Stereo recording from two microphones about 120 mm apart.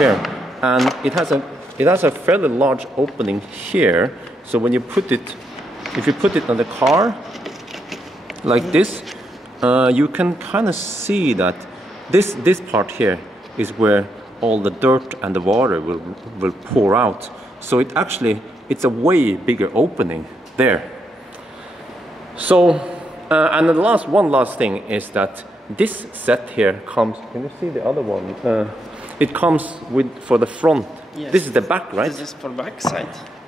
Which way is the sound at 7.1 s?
Centre (ahead or behind).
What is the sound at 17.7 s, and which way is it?
A man's voice, 20° right (ahead or behind).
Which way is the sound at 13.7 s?
10° right (ahead or behind).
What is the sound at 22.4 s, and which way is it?
A man's voice, 10° right (ahead or behind).